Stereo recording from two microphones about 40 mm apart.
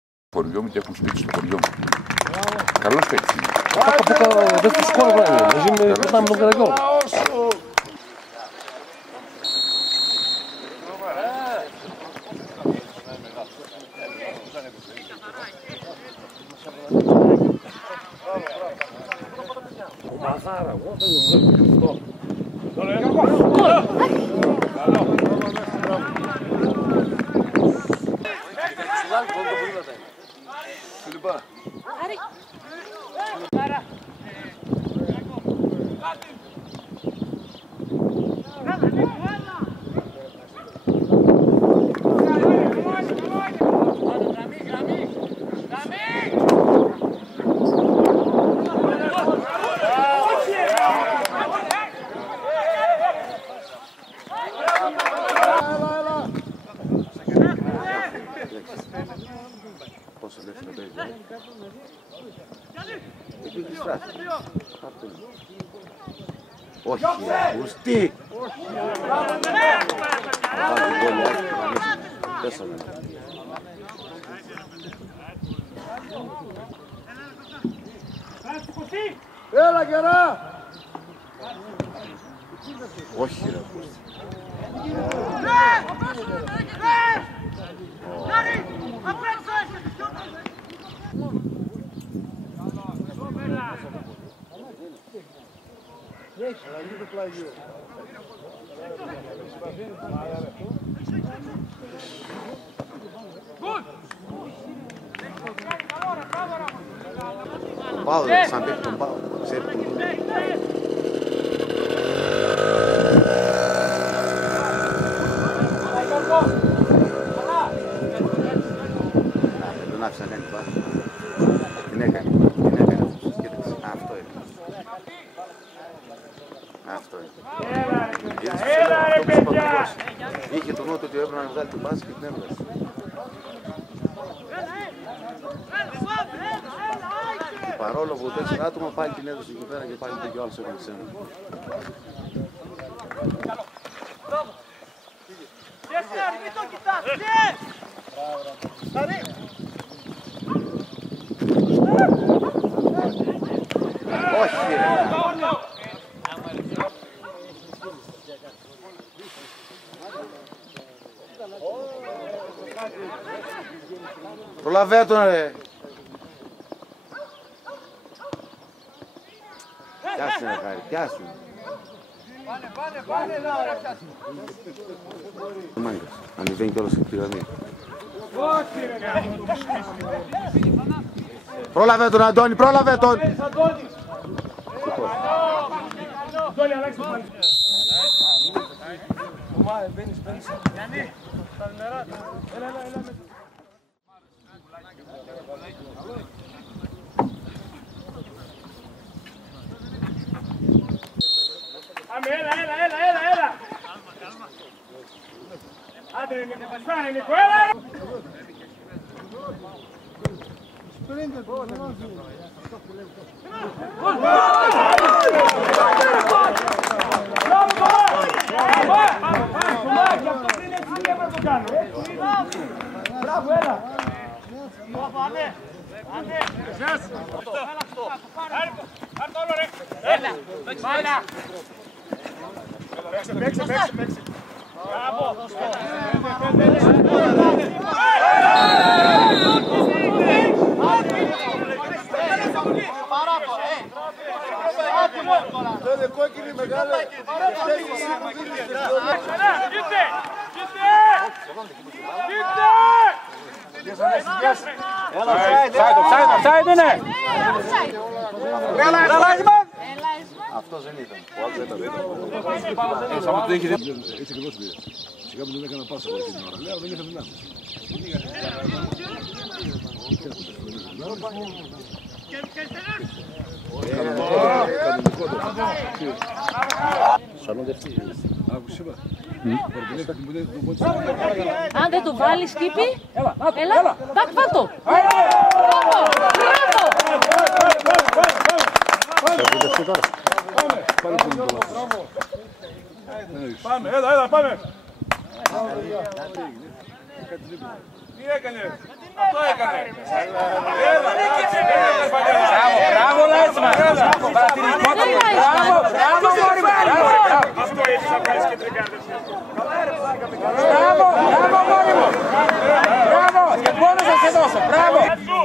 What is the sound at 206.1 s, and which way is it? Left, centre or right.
A man's voice, centre.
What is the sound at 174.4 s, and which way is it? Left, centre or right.
Speech, centre.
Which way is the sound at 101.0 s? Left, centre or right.
Centre.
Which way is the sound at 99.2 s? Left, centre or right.
Left.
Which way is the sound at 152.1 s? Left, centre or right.
Left.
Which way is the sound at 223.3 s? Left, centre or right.
Centre.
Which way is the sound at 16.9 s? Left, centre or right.
Centre.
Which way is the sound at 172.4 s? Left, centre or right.
Centre.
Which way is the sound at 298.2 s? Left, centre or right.
Centre.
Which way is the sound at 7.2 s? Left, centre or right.
Centre.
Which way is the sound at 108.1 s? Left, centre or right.
Centre.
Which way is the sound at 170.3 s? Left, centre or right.
Centre.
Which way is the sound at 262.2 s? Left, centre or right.
Centre.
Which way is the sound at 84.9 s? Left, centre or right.
Centre.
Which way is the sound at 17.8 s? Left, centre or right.
Centre.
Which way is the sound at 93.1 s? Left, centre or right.
Centre.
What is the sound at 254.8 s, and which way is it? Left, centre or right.
Speech, centre.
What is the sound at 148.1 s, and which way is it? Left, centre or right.
Speech, centre.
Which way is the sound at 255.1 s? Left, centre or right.
Centre.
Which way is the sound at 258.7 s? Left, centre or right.
Centre.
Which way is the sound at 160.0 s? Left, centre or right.
Centre.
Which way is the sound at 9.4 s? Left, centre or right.
Centre.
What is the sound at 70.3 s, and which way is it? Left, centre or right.
Run, centre.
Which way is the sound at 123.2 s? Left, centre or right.
Centre.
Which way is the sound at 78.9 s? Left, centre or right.
Centre.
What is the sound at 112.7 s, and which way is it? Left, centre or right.
Burping, right.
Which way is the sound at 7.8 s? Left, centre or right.
Centre.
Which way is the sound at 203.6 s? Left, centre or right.
Centre.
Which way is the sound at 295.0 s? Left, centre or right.
Centre.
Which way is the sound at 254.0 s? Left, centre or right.
Centre.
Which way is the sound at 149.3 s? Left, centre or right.
Centre.